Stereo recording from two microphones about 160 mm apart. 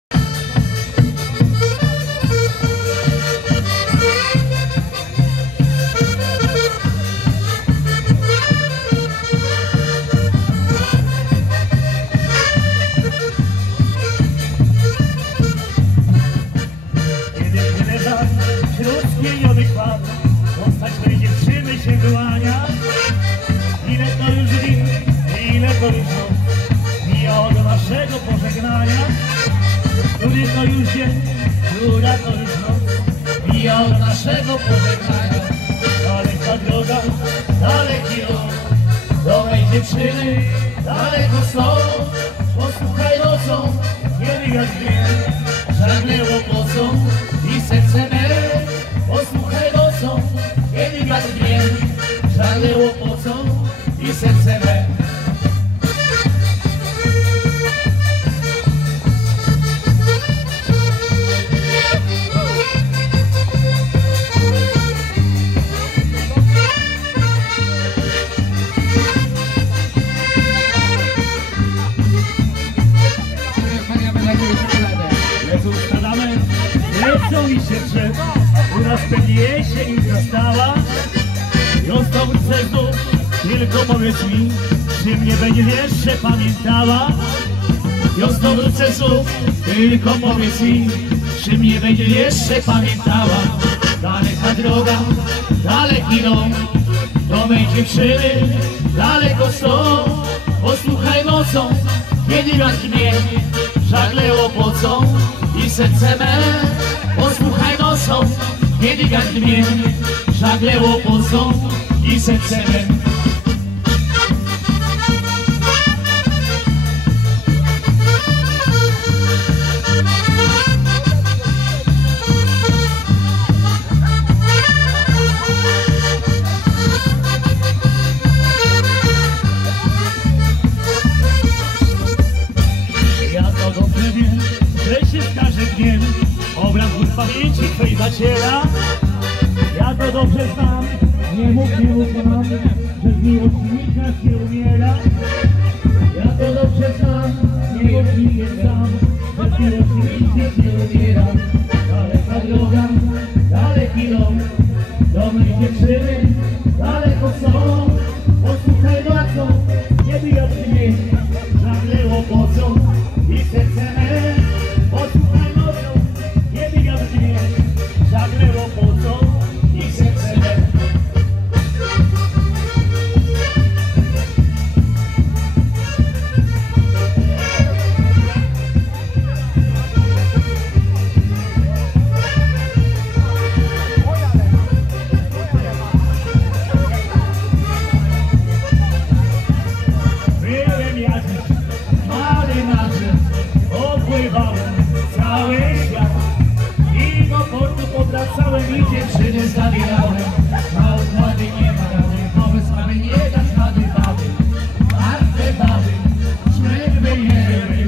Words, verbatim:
Który to już dzień, która to już noc, mija od naszego pożegnania. Daleka droga, daleki los, do mej dziewczyny daleko stąd. Posłuchaj nocą, kiedy jak mnie żagnęło mocą i serce me. Posłuchaj nocą, kiedy jak mnie żagnęło mocą i serce me. Lecą mi się drzew, u nas pewnie jesień nastała. Został serdu, tylko powiedz mi, czy mnie będziesz jeszcze pamiętała? Został serdu, tylko powiedz mi, czy mnie będziesz jeszcze pamiętała? Daleka droga, daleki noc, do mej dziewczyny daleko stąd. Posłuchaj nocą, kiedy wiatr mnie żaglęło pocą i serce me. Posłuchaj nocą, kiedy wiatr mnie żaglęło pocą i serce me. Ja to dobrze wiem, że się skaże dniem obraz w pamięci twej zaciera. Ja to dobrze znam, nie mów, nie mów nam, że z miłośnika się umiera. Ja to dobrze znam, nie mów, nie sam, że z miłośnika się umiera. Daleka droga, daleki dom, do mej dziewczyny daleko są. Posłuchaj nocą, kiedy ja mnie żaglęło pocą i serce me. Posłuchaj nocą, kiedy ja mnie żaglęło pocą i serce me. Byłem jakiś marynarzem, opływałem cały świat i do portu powracałem i dziewczyny zabierałem. Na odwady nie ma rady, wobec mamy nie dać rady baby. Martwe baby, szmyk wyjemy,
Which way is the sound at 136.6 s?
55° left (ahead or behind).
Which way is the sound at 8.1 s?
45° left (ahead or behind).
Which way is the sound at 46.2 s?
50° left (ahead or behind).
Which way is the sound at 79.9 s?
75° left (ahead or behind).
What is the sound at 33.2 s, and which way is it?
Music, 45° left (ahead or behind).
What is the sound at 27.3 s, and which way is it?
Music, 55° left (ahead or behind).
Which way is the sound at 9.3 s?
45° left (ahead or behind).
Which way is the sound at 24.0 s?
50° left (ahead or behind).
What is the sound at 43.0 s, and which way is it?
Music, 40° left (ahead or behind).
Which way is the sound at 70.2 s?
90° left.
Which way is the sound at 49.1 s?
50° left (ahead or behind).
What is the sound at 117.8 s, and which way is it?
Music, 25° left (ahead or behind).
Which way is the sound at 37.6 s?
50° left (ahead or behind).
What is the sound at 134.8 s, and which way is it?
Music, 75° left (ahead or behind).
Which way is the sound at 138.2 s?
20° left (ahead or behind).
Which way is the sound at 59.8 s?
30° left (ahead or behind).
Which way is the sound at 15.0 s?
55° left (ahead or behind).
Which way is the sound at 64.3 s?
45° left (ahead or behind).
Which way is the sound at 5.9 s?
45° left (ahead or behind).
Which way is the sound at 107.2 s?
15° left (ahead or behind).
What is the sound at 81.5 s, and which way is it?
Music, 50° left (ahead or behind).